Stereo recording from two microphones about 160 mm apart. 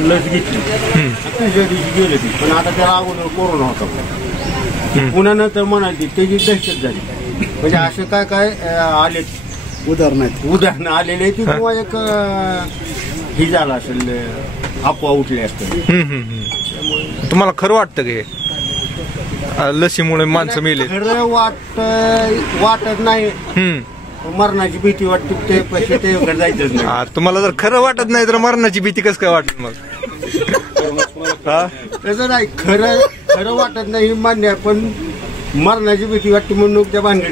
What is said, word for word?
लस घेतली दुसऱ्या दिवशी गेलं ती, पण आता त्याला अगोदर कोरोना होता. पुन्हा नंतर म्हणाली त्याची दहशत झाली. म्हणजे असे काय काय आलेत उदाहरण आहेत उदाहरणं आलेले की किंवा एक ही झाला असेल अफवा उठली असते. तुम्हाला खरं वाटतं की लसीमुळे माणसं मेले? खरं वाटत वाटत नाही, मरणाची भीती वाटते. ते पैसे ते जायचंच नाही. तुम्हाला जर खरं वाटत नाही तर मरणाची भीती कसं काय वाटत मग? तसं नाही, खरं खरं वाटत नाही मान्य, पण मरणाची भीती वाटते म्हणून त्या भानगडी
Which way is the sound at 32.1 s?
35° left (ahead or behind).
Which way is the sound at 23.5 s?
20° left (ahead or behind).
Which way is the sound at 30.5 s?
90° left.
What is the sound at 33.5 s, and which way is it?
Speech, 30° left (ahead or behind).